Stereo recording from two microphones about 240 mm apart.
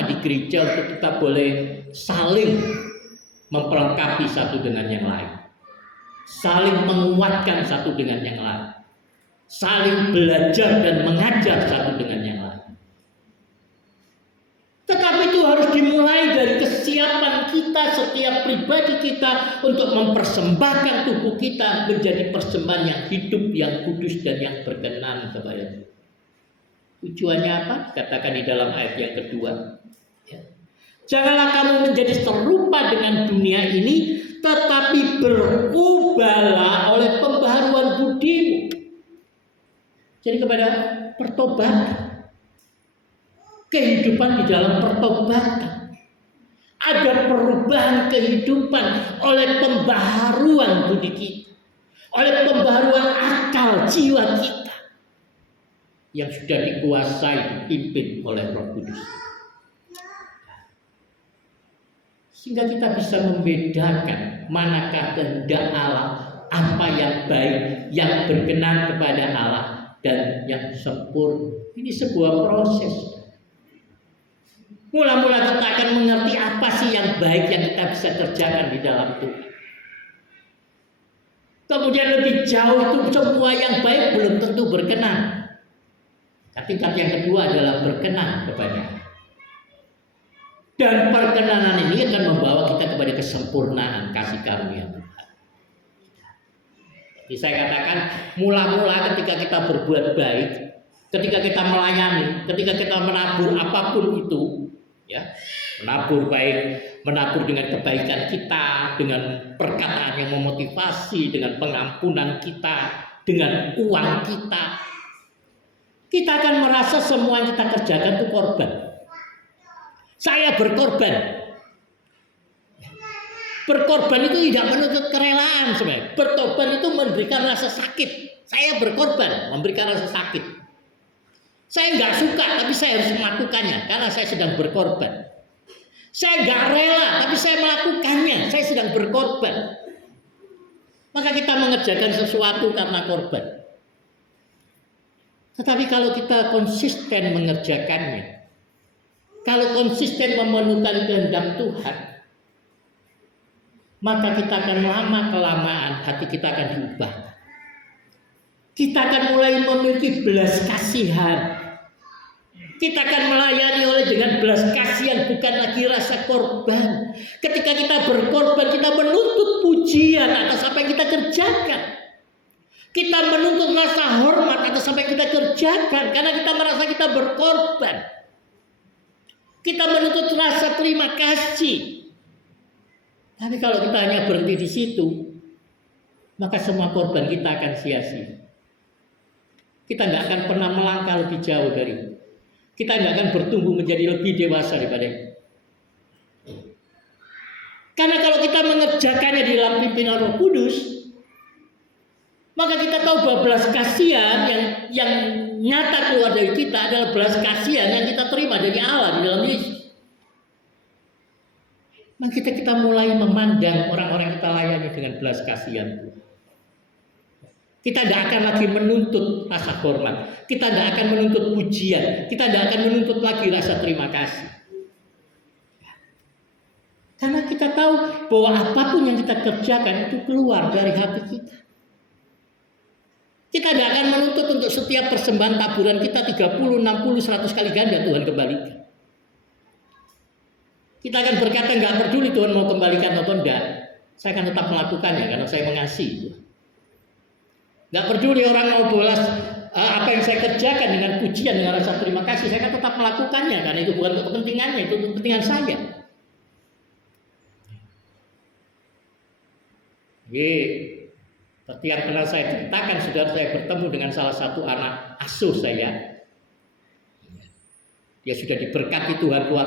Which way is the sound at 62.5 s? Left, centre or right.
Right.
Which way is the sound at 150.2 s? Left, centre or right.
Centre.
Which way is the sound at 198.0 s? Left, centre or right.
Right.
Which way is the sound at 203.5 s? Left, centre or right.
Right.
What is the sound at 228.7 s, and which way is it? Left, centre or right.
A woman's voice, right.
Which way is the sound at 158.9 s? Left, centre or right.
Right.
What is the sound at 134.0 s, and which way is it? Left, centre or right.
Speech, right.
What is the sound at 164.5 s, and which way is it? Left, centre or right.
Speech, right.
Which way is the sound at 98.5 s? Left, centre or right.
Right.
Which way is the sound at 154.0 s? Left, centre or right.
Centre.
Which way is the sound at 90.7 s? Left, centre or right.
Right.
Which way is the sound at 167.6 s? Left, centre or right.
Right.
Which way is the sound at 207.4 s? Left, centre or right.
Right.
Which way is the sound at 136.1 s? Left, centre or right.
Right.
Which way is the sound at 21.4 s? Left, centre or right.
Right.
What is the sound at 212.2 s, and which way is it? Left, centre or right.
A woman's voice, right.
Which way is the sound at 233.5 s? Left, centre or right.
Right.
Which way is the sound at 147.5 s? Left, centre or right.
Right.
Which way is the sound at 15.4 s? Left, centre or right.
Right.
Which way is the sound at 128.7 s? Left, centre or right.
Right.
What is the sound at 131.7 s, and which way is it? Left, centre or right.
Speech, right.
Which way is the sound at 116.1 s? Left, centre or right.
Right.